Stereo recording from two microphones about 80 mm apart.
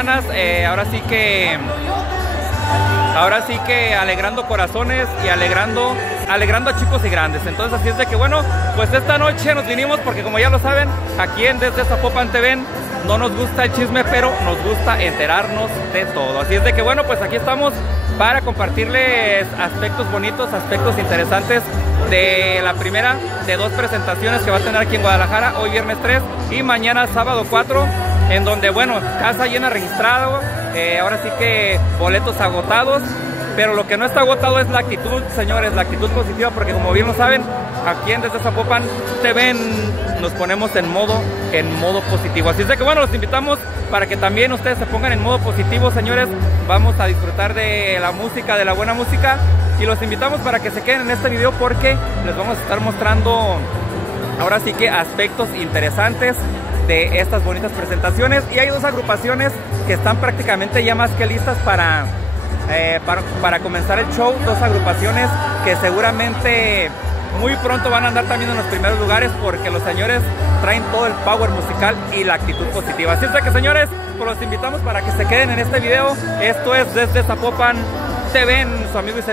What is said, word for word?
Eh, ahora sí que ahora sí que alegrando corazones y alegrando alegrando a chicos y grandes. Entonces así es de que bueno, pues esta noche nos vinimos porque como ya lo saben, aquí en Desde Zapopan T V no nos gusta el chisme, pero nos gusta enterarnos de todo. Así es de que bueno, pues aquí estamos para compartirles aspectos bonitos, aspectos interesantes de la primera de dos presentaciones que va a tener aquí en Guadalajara, hoy viernes tres y mañana sábado cuatro, en donde bueno, casa llena registrado, eh, ahora sí que boletos agotados, pero lo que no está agotado es la actitud, señores, la actitud positiva, porque como bien lo saben, aquí en Desde Zapopan T V nos ponemos en modo, en modo positivo. Así es de que bueno, los invitamos para que también ustedes se pongan en modo positivo, señores. Vamos a disfrutar de la música, de la buena música, y los invitamos para que se queden en este video porque les vamos a estar mostrando ahora sí que aspectos interesantes de estas bonitas presentaciones. Y hay dos agrupaciones que están prácticamente ya más que listas para, eh, para, para comenzar el show. Dos agrupaciones que seguramente muy pronto van a andar también en los primeros lugares porque los señores traen todo el power musical y la actitud positiva. Así es de que señores, pues los invitamos para que se queden en este video. Esto es Desde Zapopan T V, su amigo y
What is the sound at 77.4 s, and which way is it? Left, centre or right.
Speech, centre.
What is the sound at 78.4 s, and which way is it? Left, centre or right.
Speech, centre.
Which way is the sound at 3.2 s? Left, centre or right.
Centre.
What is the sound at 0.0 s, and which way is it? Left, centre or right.
Speech, centre.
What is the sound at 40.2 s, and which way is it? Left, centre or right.
Speech, centre.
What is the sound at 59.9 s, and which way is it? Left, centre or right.
Speech, left.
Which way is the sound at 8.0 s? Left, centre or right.
Centre.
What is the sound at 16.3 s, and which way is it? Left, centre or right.
Speech, centre.